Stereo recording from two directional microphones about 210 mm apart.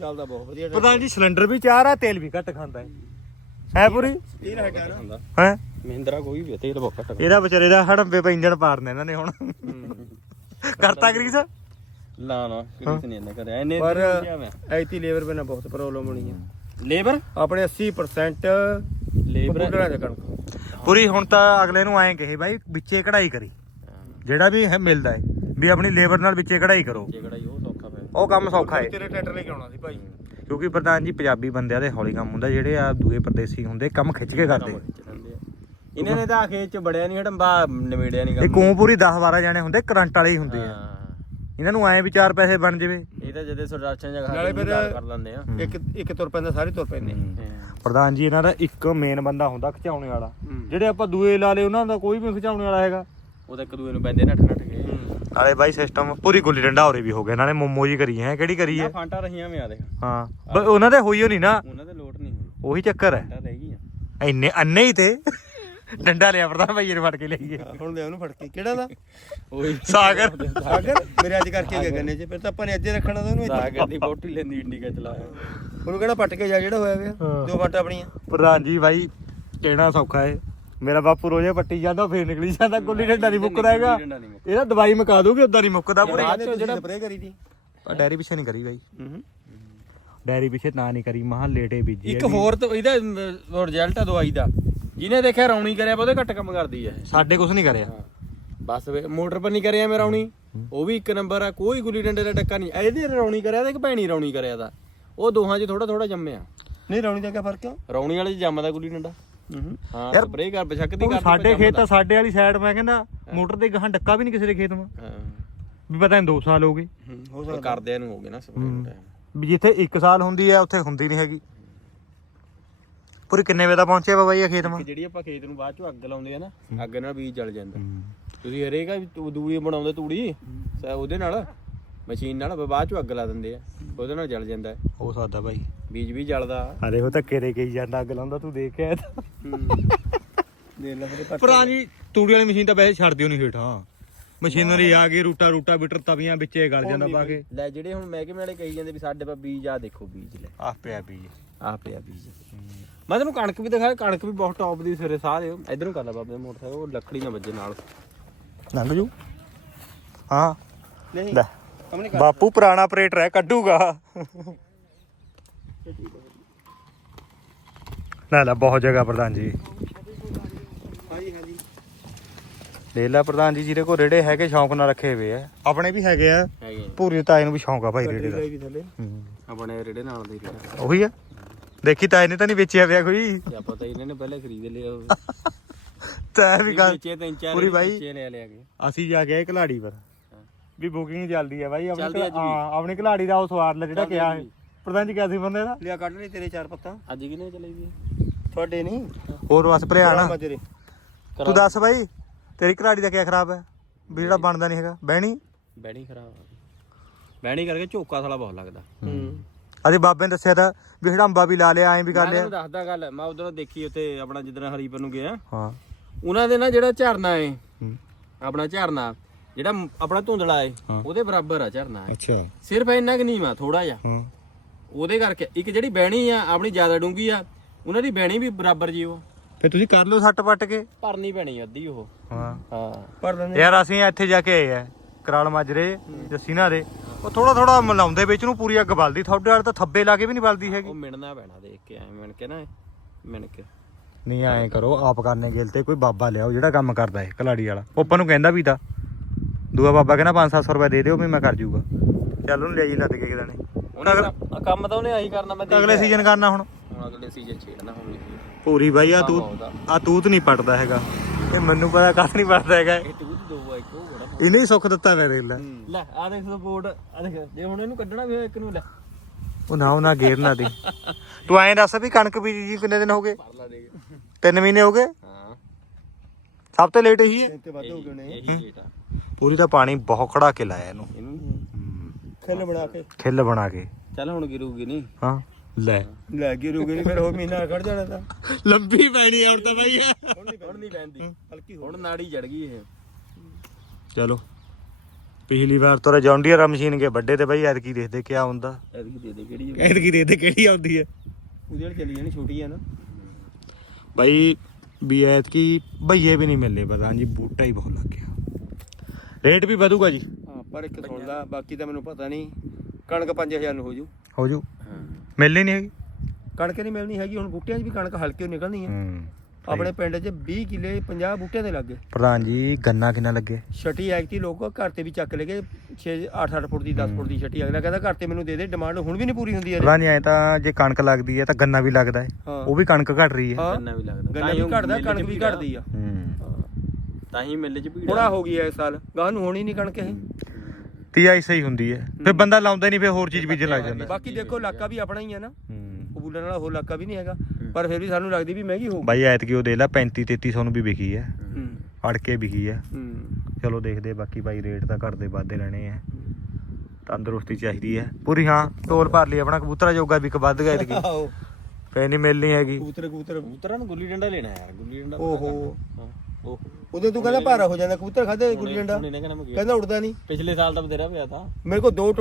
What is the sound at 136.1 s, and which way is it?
A man's voice, 5° right (ahead or behind).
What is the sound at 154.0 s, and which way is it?
Speech, 30° right (ahead or behind).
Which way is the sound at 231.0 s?
30° right (ahead or behind).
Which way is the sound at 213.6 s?
30° right (ahead or behind).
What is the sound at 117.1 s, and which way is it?
A man's voice, centre (ahead or behind).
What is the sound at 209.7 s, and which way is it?
A man's voice, 15° left (ahead or behind).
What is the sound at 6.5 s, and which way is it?
Speech, 30° right (ahead or behind).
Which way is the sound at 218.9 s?
15° right (ahead or behind).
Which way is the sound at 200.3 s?
Centre (ahead or behind).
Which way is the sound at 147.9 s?
25° right (ahead or behind).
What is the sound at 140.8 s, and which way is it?
A man's voice, 30° left (ahead or behind).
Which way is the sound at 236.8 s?
20° left (ahead or behind).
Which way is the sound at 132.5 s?
5° right (ahead or behind).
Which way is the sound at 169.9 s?
Centre (ahead or behind).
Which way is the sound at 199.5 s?
20° left (ahead or behind).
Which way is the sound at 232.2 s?
5° left (ahead or behind).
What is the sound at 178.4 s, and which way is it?
Speech, centre (ahead or behind).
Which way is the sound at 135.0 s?
25° left (ahead or behind).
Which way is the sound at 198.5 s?
Centre (ahead or behind).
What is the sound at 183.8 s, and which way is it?
Speech, 30° right (ahead or behind).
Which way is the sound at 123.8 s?
15° right (ahead or behind).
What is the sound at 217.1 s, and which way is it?
Speech, centre (ahead or behind).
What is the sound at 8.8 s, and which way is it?
Speech, 10° left (ahead or behind).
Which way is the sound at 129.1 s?
15° right (ahead or behind).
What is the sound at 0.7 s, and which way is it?
Speech, 30° left (ahead or behind).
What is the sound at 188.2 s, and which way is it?
Speech, 5° right (ahead or behind).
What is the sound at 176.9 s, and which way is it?
Speech, centre (ahead or behind).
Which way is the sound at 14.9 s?
Centre (ahead or behind).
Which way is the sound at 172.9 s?
10° left (ahead or behind).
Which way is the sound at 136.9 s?
25° left (ahead or behind).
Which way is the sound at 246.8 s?
5° left (ahead or behind).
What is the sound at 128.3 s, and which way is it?
Speech, 35° left (ahead or behind).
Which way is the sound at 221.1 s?
20° right (ahead or behind).